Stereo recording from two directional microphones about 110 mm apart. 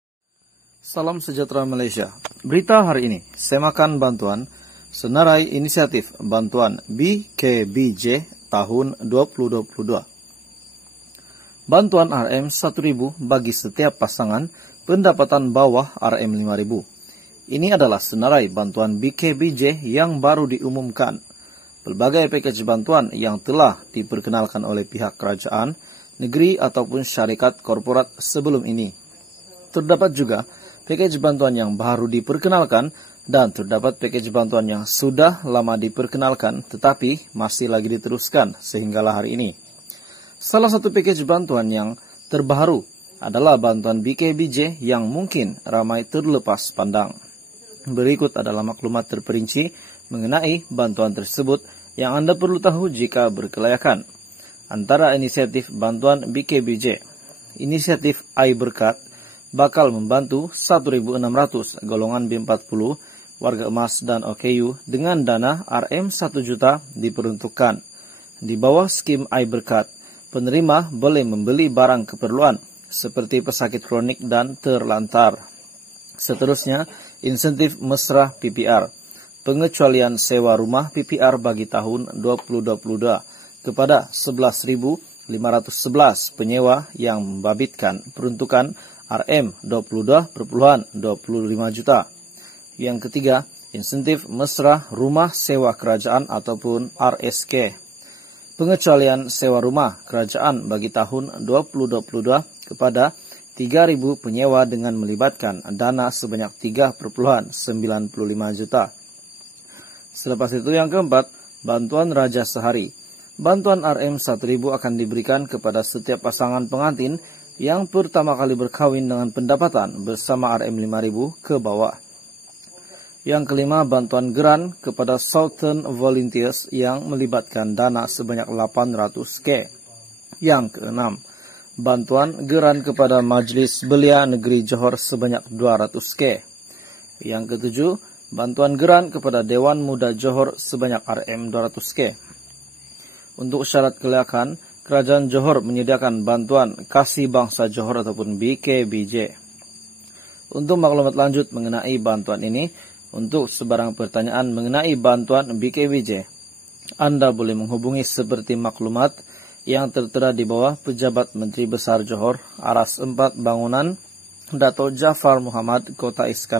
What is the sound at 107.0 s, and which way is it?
A man's voice, 20° right (ahead or behind).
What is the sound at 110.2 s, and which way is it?
A man's voice, 25° right (ahead or behind).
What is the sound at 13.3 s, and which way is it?
Speech, 25° right (ahead or behind).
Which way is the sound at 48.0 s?
25° right (ahead or behind).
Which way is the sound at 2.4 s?
15° right (ahead or behind).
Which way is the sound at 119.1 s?
20° right (ahead or behind).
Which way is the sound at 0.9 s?
30° right (ahead or behind).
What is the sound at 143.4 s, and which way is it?
A man's voice, 20° right (ahead or behind).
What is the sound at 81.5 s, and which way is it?
Speech, 20° right (ahead or behind).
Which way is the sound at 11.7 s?
25° right (ahead or behind).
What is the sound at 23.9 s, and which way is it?
Speech, 30° right (ahead or behind).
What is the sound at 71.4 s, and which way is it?
A man's voice, 25° right (ahead or behind).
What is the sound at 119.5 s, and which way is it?
A man's voice, 30° right (ahead or behind).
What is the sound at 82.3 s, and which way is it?
A man's voice, 30° right (ahead or behind).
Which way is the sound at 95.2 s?
25° right (ahead or behind).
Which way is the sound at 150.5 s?
25° right (ahead or behind).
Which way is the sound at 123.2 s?
30° right (ahead or behind).